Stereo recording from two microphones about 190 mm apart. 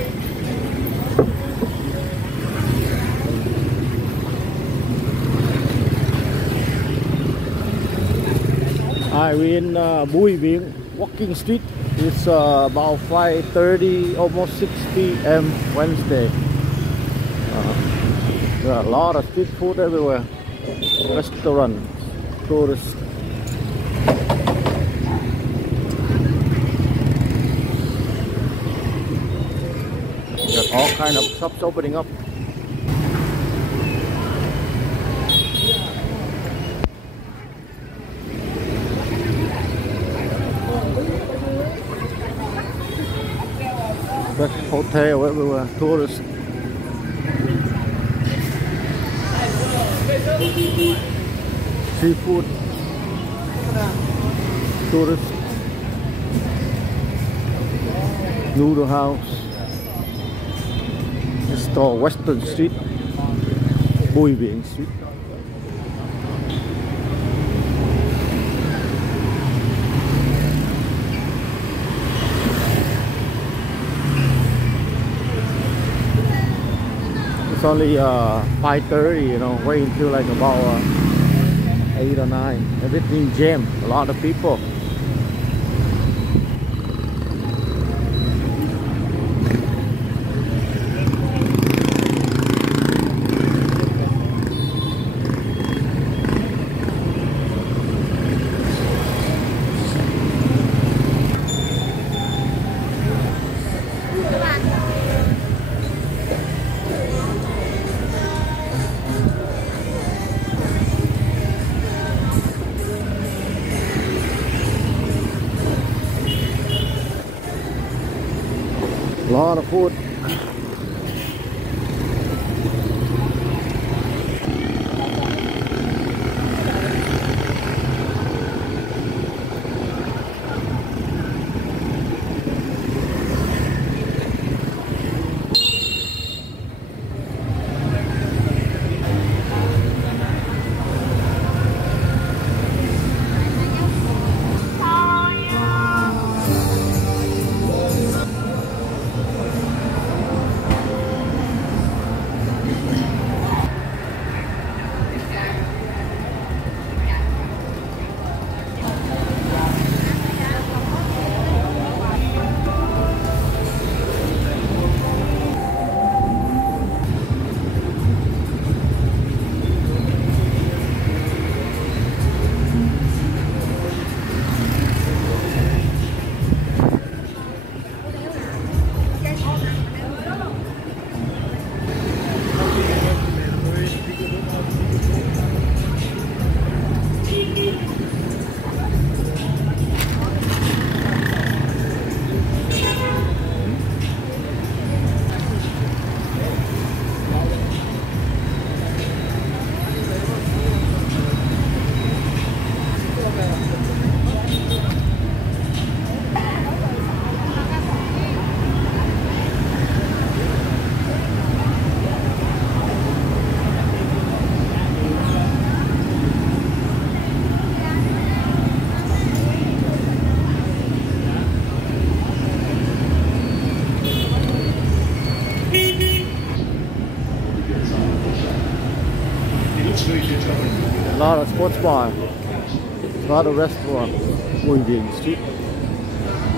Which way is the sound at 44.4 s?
10° left (ahead or behind).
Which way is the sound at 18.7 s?
10° left (ahead or behind).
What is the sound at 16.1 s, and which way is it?
Speech, 15° left (ahead or behind).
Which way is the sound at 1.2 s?
Centre (ahead or behind).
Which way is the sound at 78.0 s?
Centre (ahead or behind).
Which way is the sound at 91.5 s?
5° right (ahead or behind).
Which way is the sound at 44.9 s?
5° right (ahead or behind).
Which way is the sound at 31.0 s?
20° right (ahead or behind).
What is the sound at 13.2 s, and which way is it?
Speech, 15° left (ahead or behind).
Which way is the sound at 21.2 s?
10° left (ahead or behind).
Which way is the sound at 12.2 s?
20° left (ahead or behind).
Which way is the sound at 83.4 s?
10° left (ahead or behind).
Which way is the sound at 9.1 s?
30° left (ahead or behind).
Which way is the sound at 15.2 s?
Centre (ahead or behind).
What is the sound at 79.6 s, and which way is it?
Speech, 10° left (ahead or behind).